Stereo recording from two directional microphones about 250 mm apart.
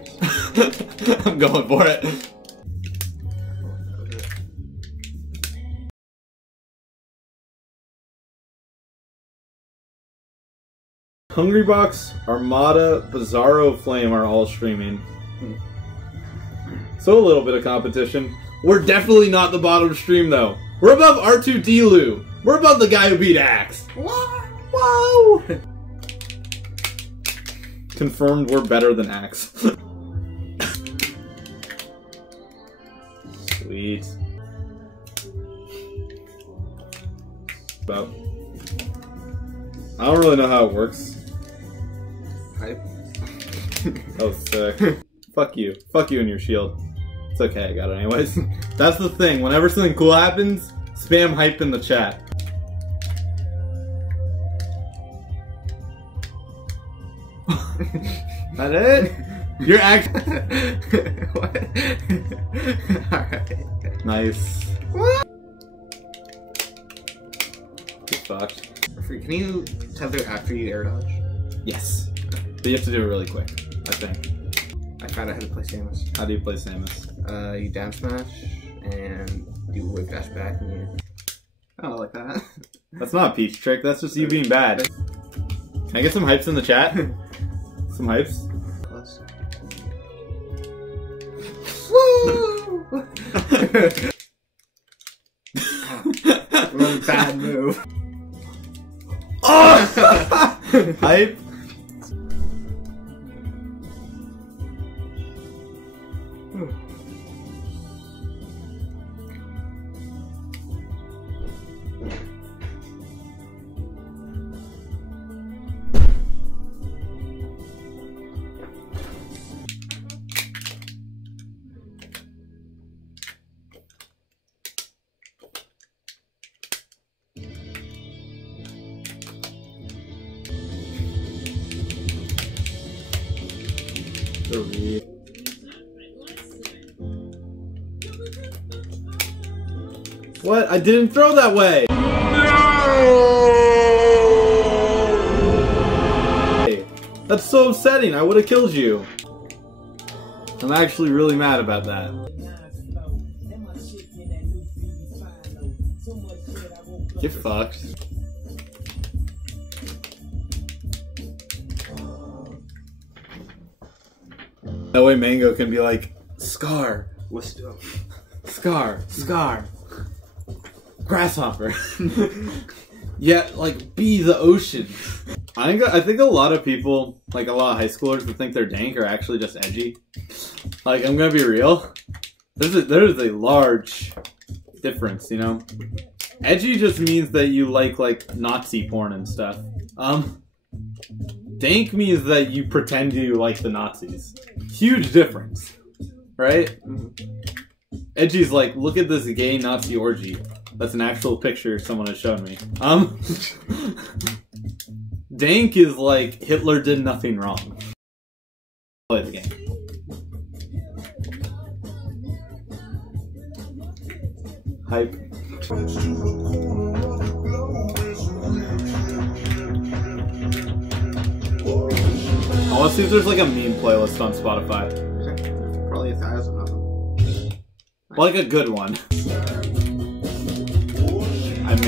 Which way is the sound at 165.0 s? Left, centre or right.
Right.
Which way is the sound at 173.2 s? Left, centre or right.
Centre.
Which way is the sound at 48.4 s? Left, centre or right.
Centre.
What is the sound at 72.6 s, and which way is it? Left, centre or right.
Speech, centre.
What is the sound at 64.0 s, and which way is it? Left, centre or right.
Speech, centre.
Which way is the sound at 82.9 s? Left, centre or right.
Centre.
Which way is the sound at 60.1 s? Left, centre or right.
Centre.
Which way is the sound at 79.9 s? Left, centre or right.
Centre.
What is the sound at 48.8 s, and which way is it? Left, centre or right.
Speech, centre.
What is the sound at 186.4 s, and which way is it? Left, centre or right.
Speech, right.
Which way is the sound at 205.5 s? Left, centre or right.
Centre.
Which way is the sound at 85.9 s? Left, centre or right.
Centre.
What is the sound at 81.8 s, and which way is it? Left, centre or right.
Speech, centre.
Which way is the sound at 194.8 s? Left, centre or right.
Centre.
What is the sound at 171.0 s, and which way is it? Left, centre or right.
Speech, centre.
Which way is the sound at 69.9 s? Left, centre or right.
Centre.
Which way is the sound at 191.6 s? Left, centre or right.
Centre.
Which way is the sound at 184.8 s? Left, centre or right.
Centre.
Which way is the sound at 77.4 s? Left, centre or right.
Centre.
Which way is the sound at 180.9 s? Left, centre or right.
Right.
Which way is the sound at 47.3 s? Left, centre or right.
Right.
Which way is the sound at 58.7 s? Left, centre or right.
Centre.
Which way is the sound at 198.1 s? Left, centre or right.
Right.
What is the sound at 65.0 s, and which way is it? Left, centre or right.
Music, centre.